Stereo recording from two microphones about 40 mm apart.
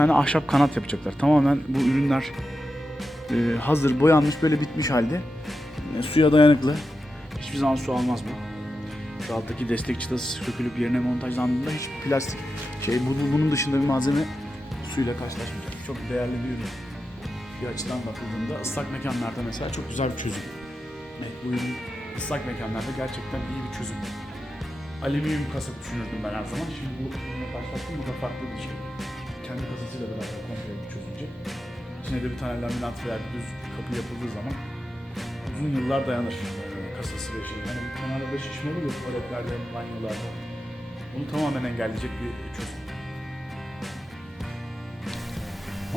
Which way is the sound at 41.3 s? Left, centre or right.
Centre.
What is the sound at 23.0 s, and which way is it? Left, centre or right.
Speech, centre.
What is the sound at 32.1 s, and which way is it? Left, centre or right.
Speech, centre.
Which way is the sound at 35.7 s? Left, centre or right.
Centre.